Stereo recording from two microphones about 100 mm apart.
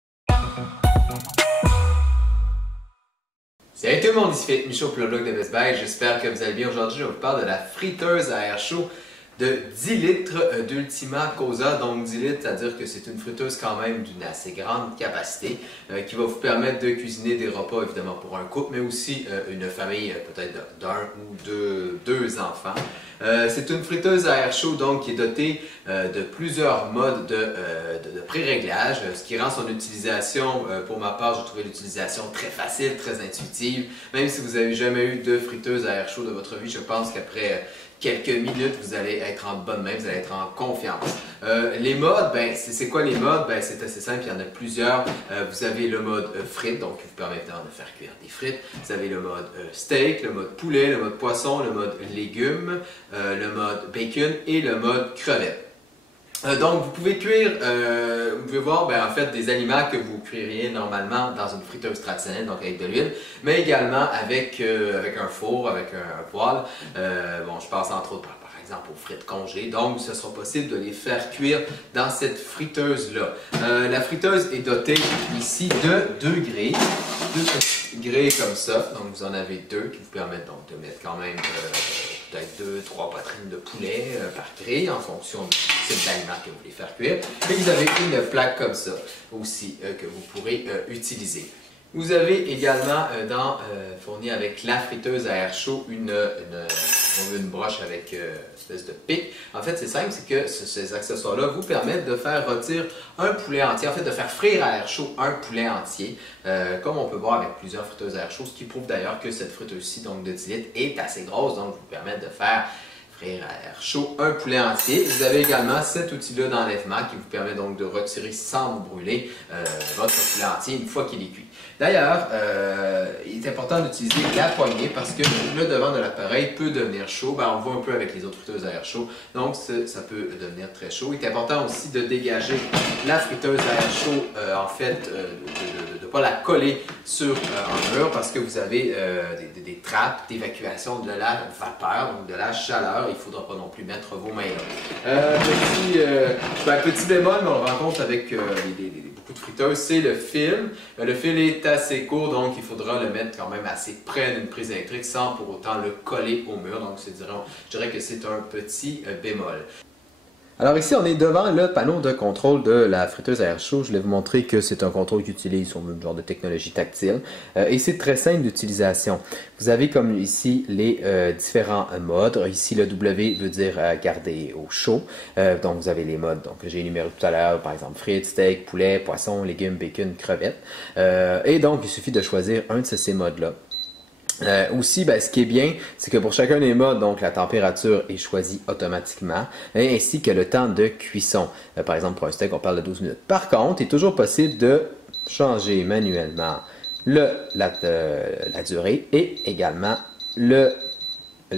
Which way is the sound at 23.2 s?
Centre (ahead or behind).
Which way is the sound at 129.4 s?
Centre (ahead or behind).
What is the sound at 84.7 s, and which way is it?
Speech, centre (ahead or behind).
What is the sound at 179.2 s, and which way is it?
Speech, 15° right (ahead or behind).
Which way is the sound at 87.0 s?
5° left (ahead or behind).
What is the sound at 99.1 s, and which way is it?
Speech, centre (ahead or behind).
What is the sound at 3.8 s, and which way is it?
Speech, 5° right (ahead or behind).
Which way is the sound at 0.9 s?
Centre (ahead or behind).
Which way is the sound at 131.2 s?
Centre (ahead or behind).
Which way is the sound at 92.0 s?
5° right (ahead or behind).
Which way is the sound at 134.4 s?
Centre (ahead or behind).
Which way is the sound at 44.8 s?
Centre (ahead or behind).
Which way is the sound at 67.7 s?
5° right (ahead or behind).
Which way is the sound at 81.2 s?
10° right (ahead or behind).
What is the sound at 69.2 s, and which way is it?
Speech, centre (ahead or behind).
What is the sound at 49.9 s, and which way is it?
Speech, centre (ahead or behind).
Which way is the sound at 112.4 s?
5° right (ahead or behind).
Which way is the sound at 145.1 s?
5° left (ahead or behind).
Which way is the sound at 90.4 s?
Centre (ahead or behind).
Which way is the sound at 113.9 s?
5° right (ahead or behind).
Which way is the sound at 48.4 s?
Centre (ahead or behind).